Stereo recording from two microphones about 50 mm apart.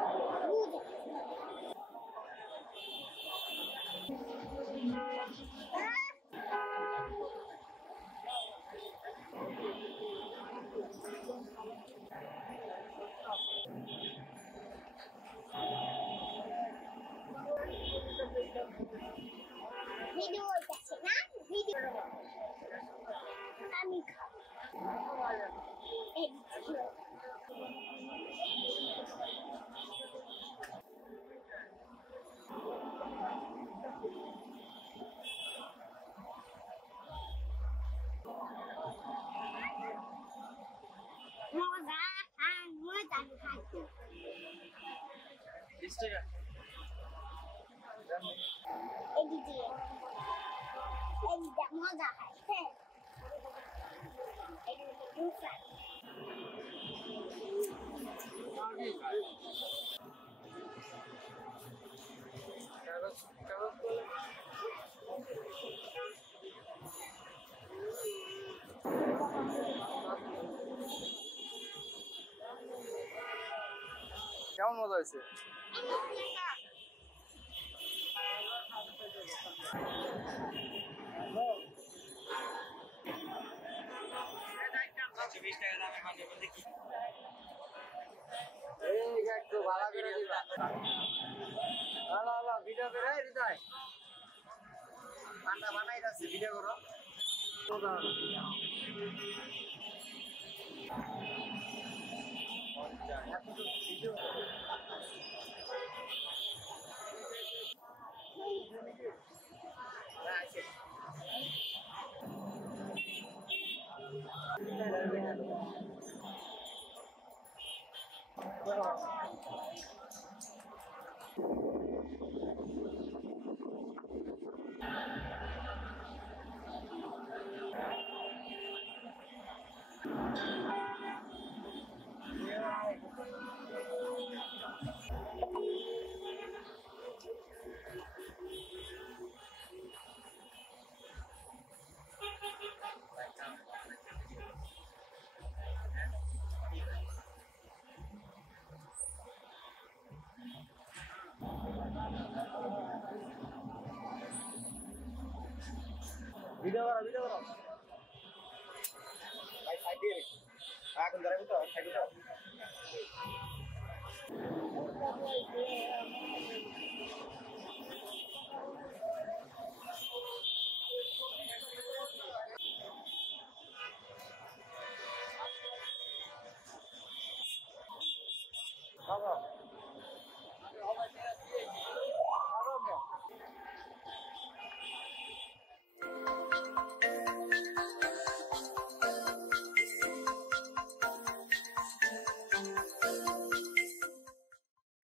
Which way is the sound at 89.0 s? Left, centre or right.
Centre.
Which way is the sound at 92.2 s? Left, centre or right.
Left.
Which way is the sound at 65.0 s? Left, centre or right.
Centre.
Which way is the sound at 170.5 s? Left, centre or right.
Left.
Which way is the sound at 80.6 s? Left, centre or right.
Left.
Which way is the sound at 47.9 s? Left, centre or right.
Centre.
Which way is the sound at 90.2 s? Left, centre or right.
Centre.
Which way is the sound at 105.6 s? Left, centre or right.
Centre.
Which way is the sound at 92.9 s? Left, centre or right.
Centre.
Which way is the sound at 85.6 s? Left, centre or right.
Left.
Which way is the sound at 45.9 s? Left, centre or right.
Centre.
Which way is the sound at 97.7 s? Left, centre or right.
Centre.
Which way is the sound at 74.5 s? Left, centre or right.
Centre.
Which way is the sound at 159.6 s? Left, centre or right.
Left.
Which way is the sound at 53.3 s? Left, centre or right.
Centre.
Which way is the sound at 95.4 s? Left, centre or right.
Centre.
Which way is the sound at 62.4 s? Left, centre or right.
Centre.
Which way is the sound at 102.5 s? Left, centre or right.
Centre.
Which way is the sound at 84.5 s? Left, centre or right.
Centre.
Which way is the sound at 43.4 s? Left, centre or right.
Centre.